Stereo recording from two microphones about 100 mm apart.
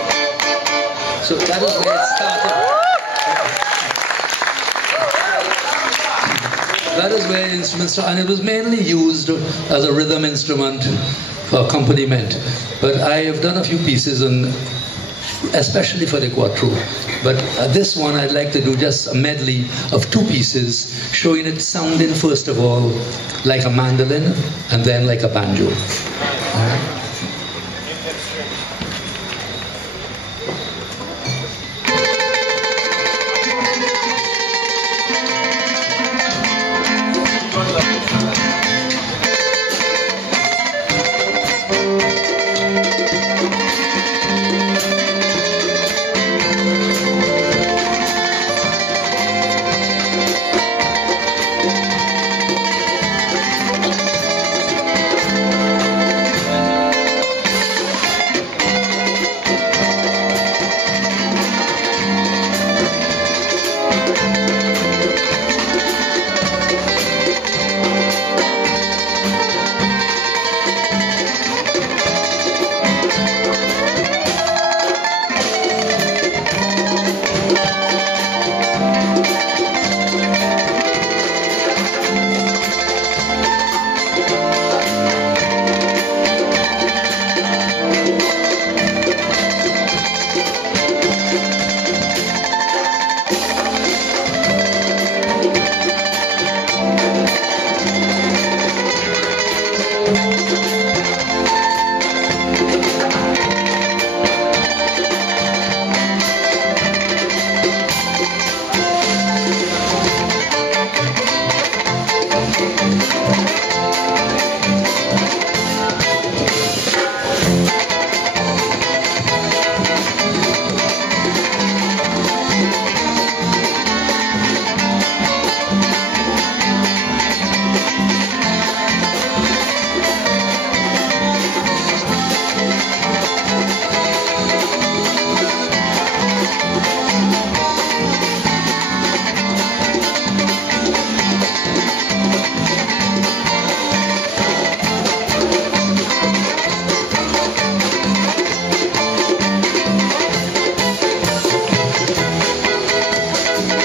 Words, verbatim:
So that is where it started. That is where instruments started, and it was mainly used as a rhythm instrument for accompaniment. But I have done a few pieces on, especially for the quattro. But uh, this one I'd like to do just a medley of two pieces, showing it sounding first of all like a mandolin and then like a banjo. All right.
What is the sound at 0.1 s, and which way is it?
Music, 15° right (ahead or behind).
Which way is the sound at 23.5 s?
15° right (ahead or behind).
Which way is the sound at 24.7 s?
20° right (ahead or behind).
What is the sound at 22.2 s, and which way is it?
A man's voice, 25° right (ahead or behind).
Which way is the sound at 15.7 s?
20° right (ahead or behind).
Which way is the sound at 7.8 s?
20° right (ahead or behind).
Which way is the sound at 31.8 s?
20° right (ahead or behind).